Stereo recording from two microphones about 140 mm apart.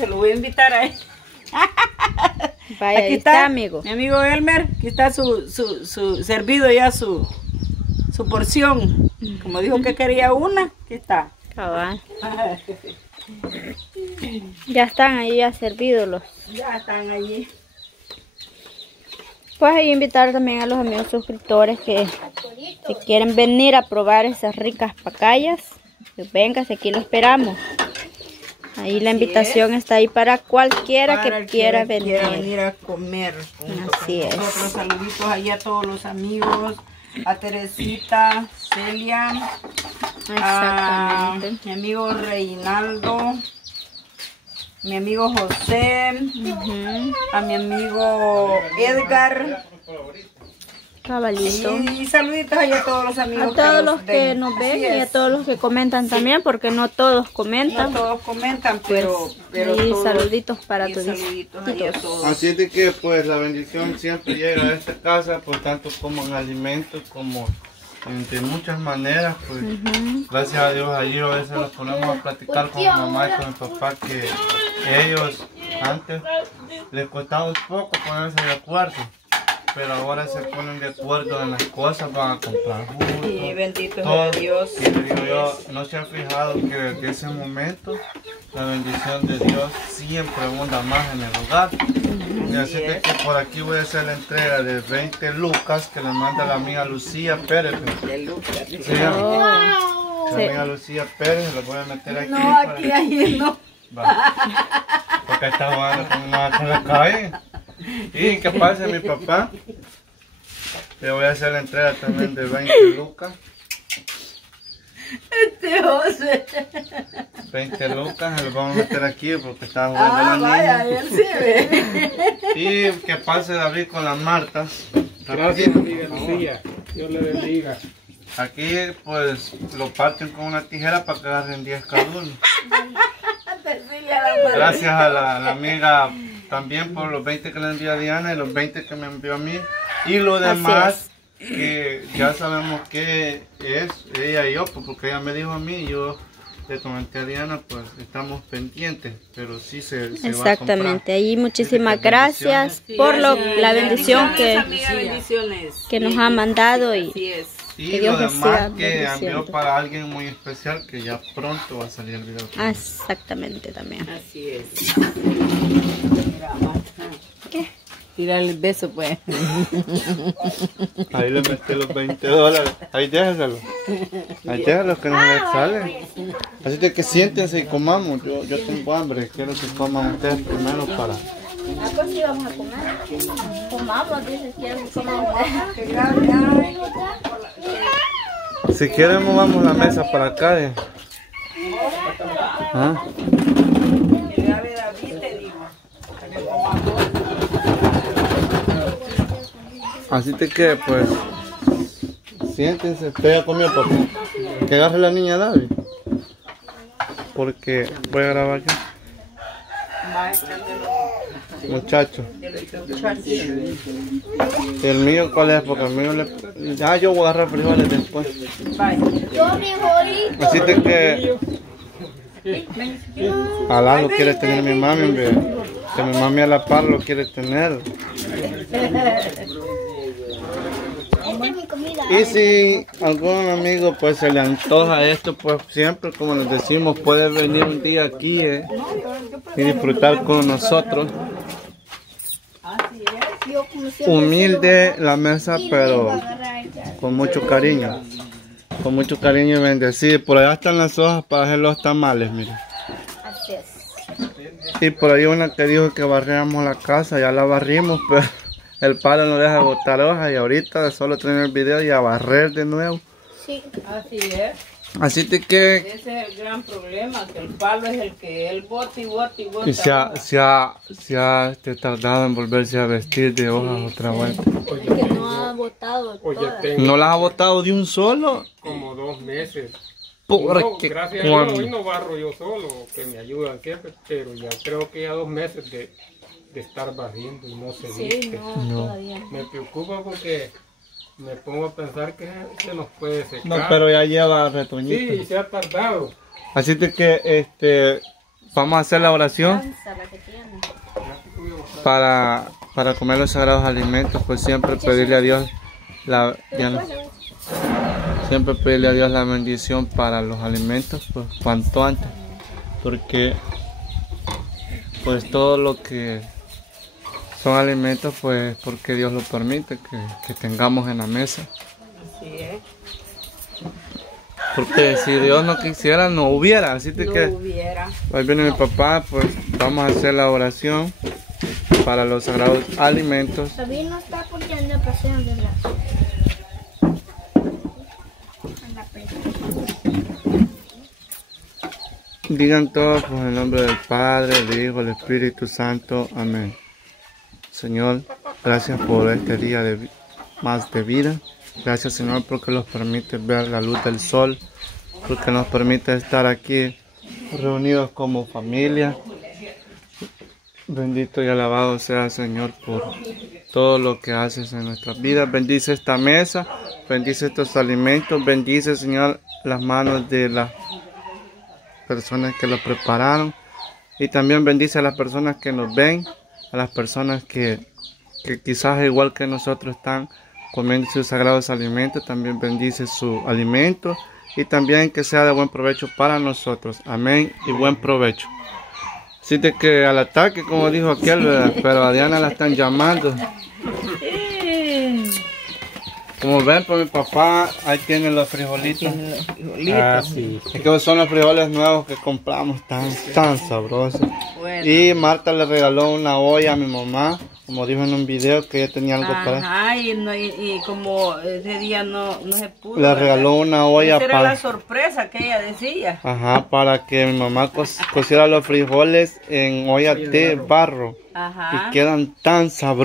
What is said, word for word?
Se lo voy a invitar a él. Vaya, aquí está, está, amigo. Mi amigo Elmer, aquí está su, su, su servido ya, su, su porción. Como dijo que quería una, aquí está. Cabal. Ya están ahí ya servidos los. Ya están allí. Pues ahí invitar también a los amigos suscriptores que si quieren venir a probar esas ricas pacayas, pues véngase, aquí lo esperamos. Ahí la invitación está ahí para cualquiera para que quiera venir. Quiera venir a comer. Así es. Nosotros saluditos ahí a todos los amigos, a Teresita, Celia, a mi amigo Reinaldo, mi amigo José, uh-huh. a mi amigo Edgar. Cabalito. Y, y saluditos ahí a todos los amigos. A todos que los que ven. nos ven y a todos los que comentan sí. también, porque no todos comentan. No todos comentan, pero... pero y todos, saluditos para y todos. Saluditos ahí a todos. Así es de que pues la bendición siempre llega a esta casa, pues tanto como en alimentos, como de muchas maneras, pues uh-huh. gracias a Dios ahí a veces nos ponemos a platicar con mi mamá y con mi papá que ellos antes les costaba un poco ponerse de acuerdo. Pero ahora se ponen de acuerdo en las cosas, van a comprar juntos. Sí, bendito sea Dios. Y digo yo, no se han fijado que desde ese momento la bendición de Dios siempre abunda más en el hogar. Y así que, que por aquí voy a hacer la entrega de veinte lucas que le manda la amiga Lucía Pérez. De Lucas. Sí, oh. La amiga Lucía Pérez, la voy a meter aquí. No, aquí, para... ahí no. Va. Porque está jugando con una con la calle. Y que pase mi papá, le voy a hacer la entrega también de veinte lucas. Este José. veinte lucas, se lo vamos a meter aquí porque está jugando ah, la vaya, niña. Él sí ve. Y que pase David con las Martas. Gracias, amiga Lucía. Dios le bendiga. Aquí pues lo parten con una tijera para que agarren diez cada uno. Gracias a la, la amiga también por los veinte que le envió a Diana y los veinte que me envió a mí. Y lo demás que ya sabemos que es ella y yo, porque ella me dijo a mí y yo le comenté a Diana, pues estamos pendientes, pero sí se, se exactamente, va a comprar. Ahí muchísimas gracias sí, por lo, la bendición que, que nos ha mandado y, y que Dios lo demás que envió para alguien muy especial que ya pronto va a salir el video. Exactamente también. Así es. ¿Qué? Tirarle el beso pues. Ahí le metí los veinte dólares. Ahí déjalo. Ahí déjalo que no le sale. Así de que siéntense y comamos. Yo, yo tengo hambre. Quiero que coman ustedes primero para... Ah, pues sí vamos a comer. Comamos, dice, quieren que comamos. Si quieren movamos la mesa para acá. ¿Eh? ¿Ah? Así te que pues siéntense, usted ya comió papá. Que agarre la niña David. Porque voy a grabar yo. Muchacho. El mío cuál es, porque el mío le... Ah, yo voy a agarrar frijoles después. Así te que Alan lo quiere tener mi mami, hombre. Que mi mami a la par lo quiere tener. Y si algún amigo pues se le antoja esto, pues siempre, como les decimos, puede venir un día aquí eh, y disfrutar con nosotros. Humilde la mesa, pero con mucho cariño. Con mucho cariño y bendecir. Por allá están las hojas para hacer los tamales, miren. Así es. Y por ahí una que dijo que barríamos la casa, ya la barrimos, pero el palo no deja botar hojas y ahorita solo tener el video y a barrer de nuevo. Sí, así es. Así de que... Ese es el gran problema, que el palo es el que él bota y bota y bota. Y se ha, se ha, se ha este, tardado en volverse a vestir de hojas sí, otra vez. Sí. Es que no ha botado todas. ¿No las ha botado de un solo? Como dos meses. Porque no, gracias cuando... a Dios, hoy no barro yo solo, que me ayudan siempre, pero ya creo que ya dos meses de, de estar barriendo y no se viste. Sí, no, no, todavía. Me preocupa porque... me pongo a pensar que se nos puede secar. No, pero ya lleva retoñito. Sí, se ha tardado. Así de que este, vamos a hacer la oración para, para comer los sagrados alimentos. Pues siempre pedirle a Dios la, ya, siempre pedirle a Dios la bendición para los alimentos, pues cuanto antes. Porque pues todo lo que son alimentos, pues porque Dios lo permite que, que tengamos en la mesa. Así es. Porque si Dios no quisiera, no hubiera. Así de no que hubiera. Ahí viene mi papá, pues vamos a hacer la oración para los sagrados alimentos. Todavía no está porque anda paseando en la... Digan todos pues, en el nombre del Padre, del Hijo, del Espíritu Santo. Amén. Señor, gracias por este día de, más de vida. Gracias, Señor, porque nos permite ver la luz del sol, porque nos permite estar aquí reunidos como familia. Bendito y alabado sea, Señor, por todo lo que haces en nuestras vidas. Bendice esta mesa, bendice estos alimentos, bendice, Señor, las manos de las personas que los prepararon. Y también bendice a las personas que nos ven, a las personas que, que quizás igual que nosotros están comiendo sus sagrados alimentos. También bendice su alimento y también que sea de buen provecho para nosotros. Amén y buen provecho. Así de que al ataque, como dijo aquel, ¿verdad? Pero a Diana la están llamando. Como ven, pues mi papá ahí tiene los frijolitos. Tiene los frijolitos. Ah, sí. Es que son los frijoles nuevos que compramos, tan, tan sabrosos. Bueno. Y Marta le regaló una olla a mi mamá, como dijo en un video que ella tenía algo. Ajá, para y, no, y, y como ese día no, no se pudo. Le regaló una olla para... Esa era la sorpresa que ella decía. Ajá, para que mi mamá co cociera los frijoles en olla de barro. Ajá. Y quedan tan sabrosos.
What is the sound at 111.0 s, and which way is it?
A man's voice, 10° left (ahead or behind).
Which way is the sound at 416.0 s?
10° left (ahead or behind).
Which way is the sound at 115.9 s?
15° right (ahead or behind).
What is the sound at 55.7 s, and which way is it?
Speech, 15° left (ahead or behind).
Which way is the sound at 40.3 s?
10° left (ahead or behind).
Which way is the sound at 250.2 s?
50° left (ahead or behind).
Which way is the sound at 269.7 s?
30° left (ahead or behind).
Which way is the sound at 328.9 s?
20° left (ahead or behind).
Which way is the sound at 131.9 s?
30° right (ahead or behind).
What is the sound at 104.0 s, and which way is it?
Speech, 25° right (ahead or behind).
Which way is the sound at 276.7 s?
25° left (ahead or behind).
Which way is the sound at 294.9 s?
25° right (ahead or behind).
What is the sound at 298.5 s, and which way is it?
Speech, 20° left (ahead or behind).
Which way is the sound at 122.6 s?
5° left (ahead or behind).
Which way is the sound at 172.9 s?
Centre (ahead or behind).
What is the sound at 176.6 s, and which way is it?
Speech, 35° left (ahead or behind).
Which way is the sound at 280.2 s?
25° left (ahead or behind).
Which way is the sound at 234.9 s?
40° left (ahead or behind).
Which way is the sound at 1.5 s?
Centre (ahead or behind).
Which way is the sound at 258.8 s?
20° left (ahead or behind).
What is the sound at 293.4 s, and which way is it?
Speech, 35° left (ahead or behind).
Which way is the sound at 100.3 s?
15° left (ahead or behind).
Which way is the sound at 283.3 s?
Centre (ahead or behind).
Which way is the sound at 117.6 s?
15° left (ahead or behind).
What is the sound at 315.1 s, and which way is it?
Speech, 35° left (ahead or behind).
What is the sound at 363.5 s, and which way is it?
Speech, 35° left (ahead or behind).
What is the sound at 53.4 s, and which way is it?
Speech, 35° left (ahead or behind).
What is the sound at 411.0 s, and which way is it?
Speech, 10° right (ahead or behind).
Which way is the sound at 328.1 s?
15° left (ahead or behind).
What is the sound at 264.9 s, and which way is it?
Speech, 25° left (ahead or behind).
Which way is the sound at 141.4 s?
15° left (ahead or behind).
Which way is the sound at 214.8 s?
25° left (ahead or behind).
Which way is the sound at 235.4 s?
25° left (ahead or behind).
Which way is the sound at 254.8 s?
20° left (ahead or behind).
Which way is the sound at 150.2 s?
Centre (ahead or behind).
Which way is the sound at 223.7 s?
25° left (ahead or behind).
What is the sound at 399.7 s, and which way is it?
Speech, 45° left (ahead or behind).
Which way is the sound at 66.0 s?
30° left (ahead or behind).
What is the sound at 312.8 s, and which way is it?
Speech, 40° left (ahead or behind).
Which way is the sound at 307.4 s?
15° right (ahead or behind).